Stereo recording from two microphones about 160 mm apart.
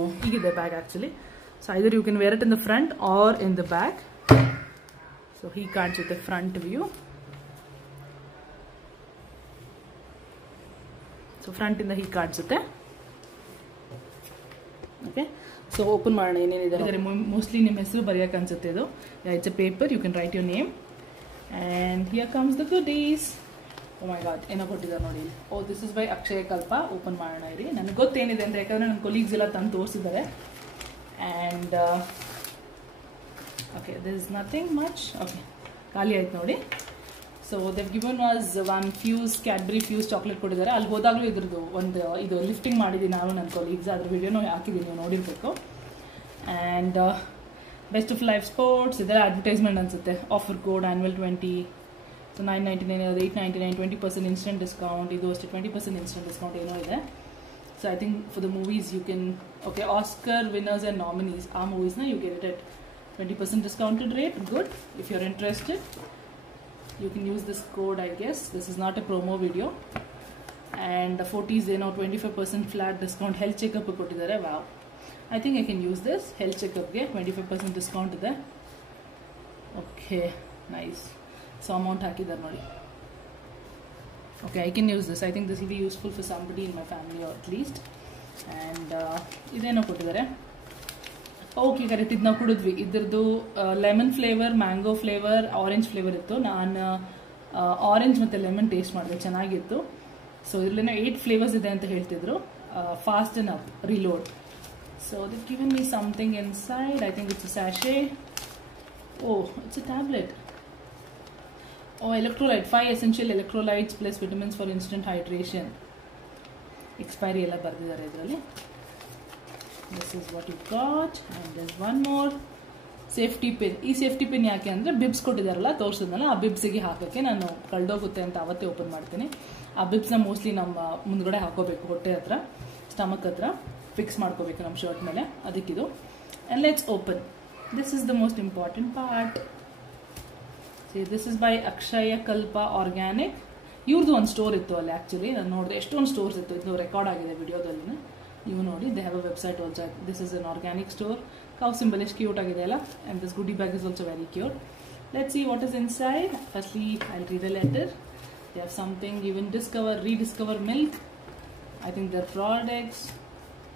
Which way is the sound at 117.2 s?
40° right (ahead or behind).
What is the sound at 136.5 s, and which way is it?
Speech, 50° right (ahead or behind).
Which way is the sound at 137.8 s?
50° right (ahead or behind).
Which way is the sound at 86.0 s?
40° right (ahead or behind).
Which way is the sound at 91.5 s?
45° right (ahead or behind).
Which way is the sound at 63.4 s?
40° right (ahead or behind).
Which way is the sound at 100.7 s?
50° right (ahead or behind).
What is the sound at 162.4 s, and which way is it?
Speech, 40° right (ahead or behind).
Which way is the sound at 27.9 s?
55° right (ahead or behind).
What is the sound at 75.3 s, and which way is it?
A woman's voice, 50° right (ahead or behind).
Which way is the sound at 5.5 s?
15° right (ahead or behind).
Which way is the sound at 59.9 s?
40° right (ahead or behind).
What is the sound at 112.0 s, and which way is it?
A woman's voice, 45° right (ahead or behind).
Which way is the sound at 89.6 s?
50° right (ahead or behind).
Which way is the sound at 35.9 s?
50° right (ahead or behind).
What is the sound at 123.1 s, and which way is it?
A woman's voice, 40° right (ahead or behind).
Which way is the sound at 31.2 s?
45° right (ahead or behind).